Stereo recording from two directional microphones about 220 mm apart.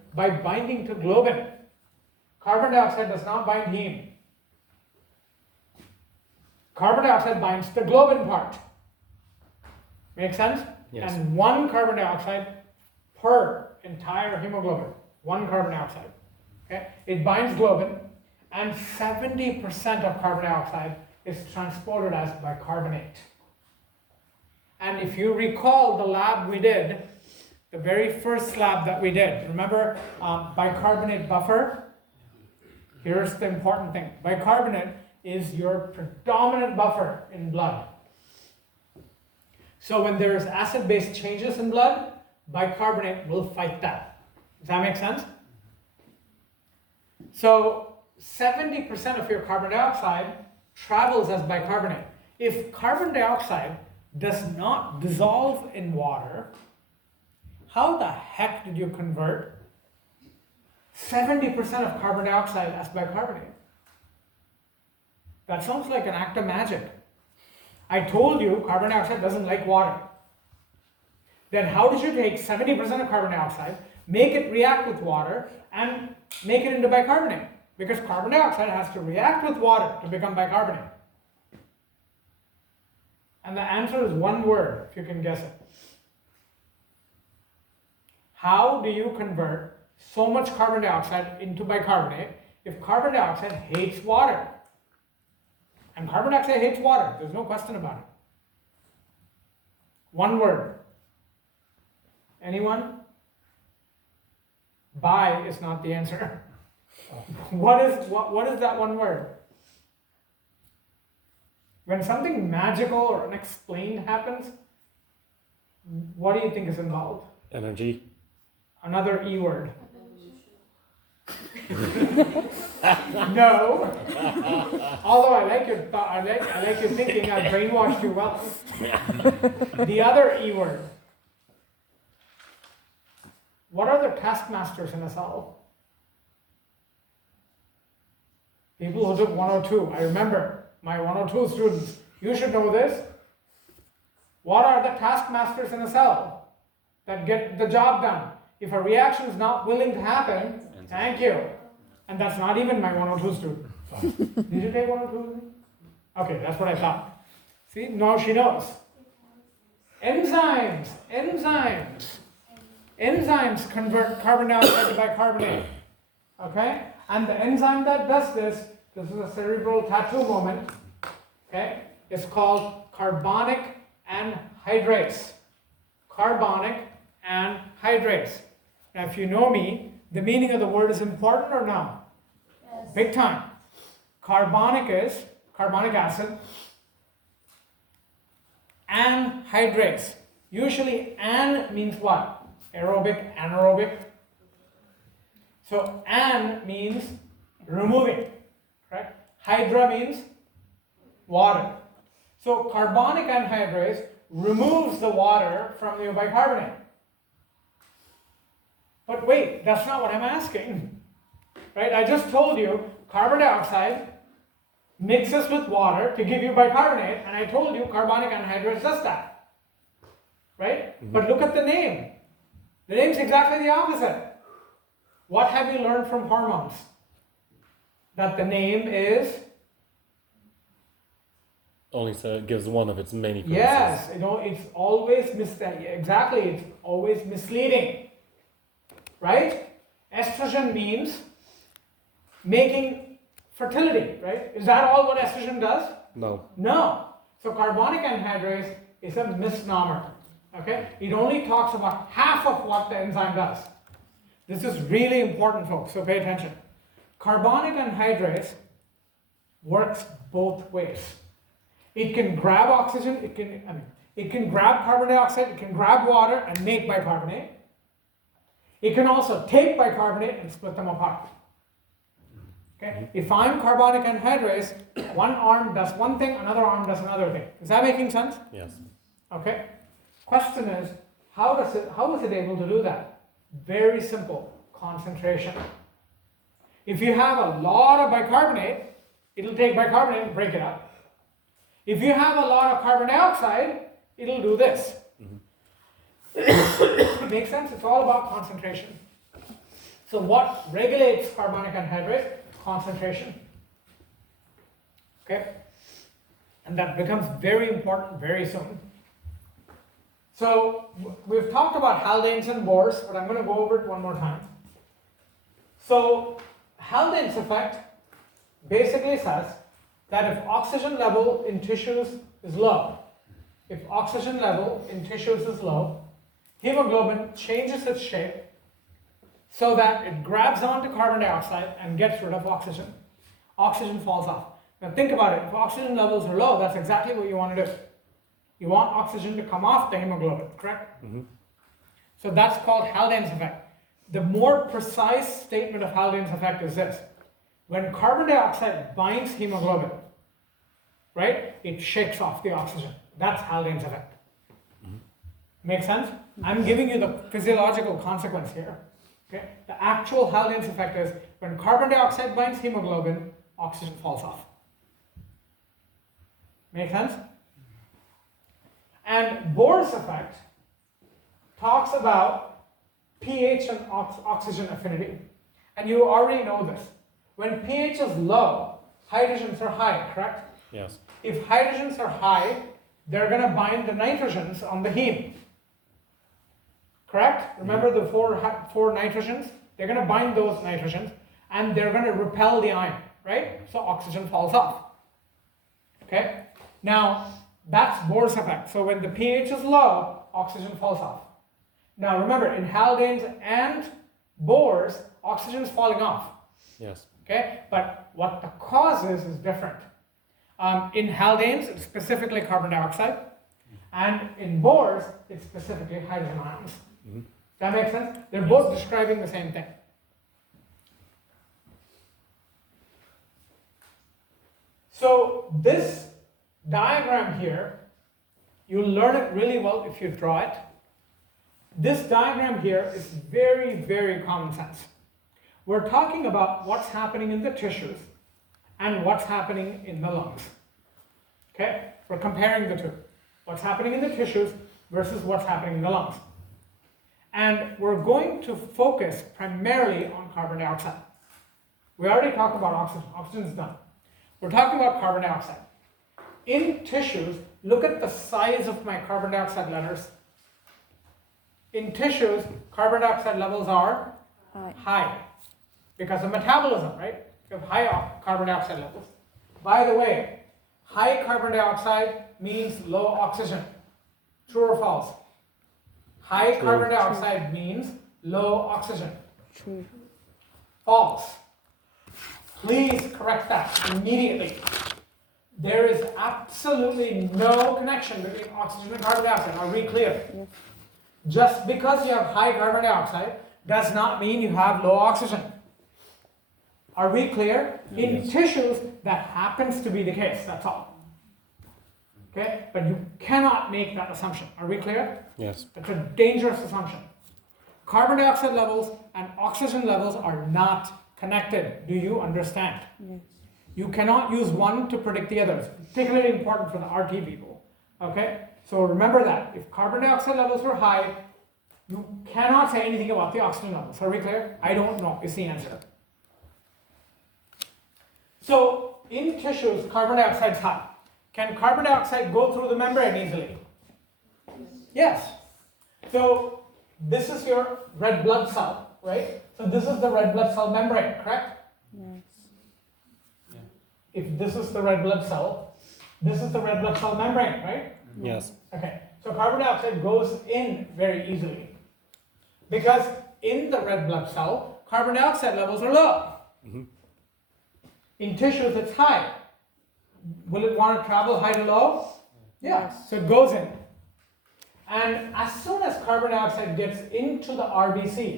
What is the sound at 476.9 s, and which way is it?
Speech, 20° left (ahead or behind).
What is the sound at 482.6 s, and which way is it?
A man's voice, 20° left (ahead or behind).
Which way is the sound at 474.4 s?
20° left (ahead or behind).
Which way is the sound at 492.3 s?
20° left (ahead or behind).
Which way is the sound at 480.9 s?
20° left (ahead or behind).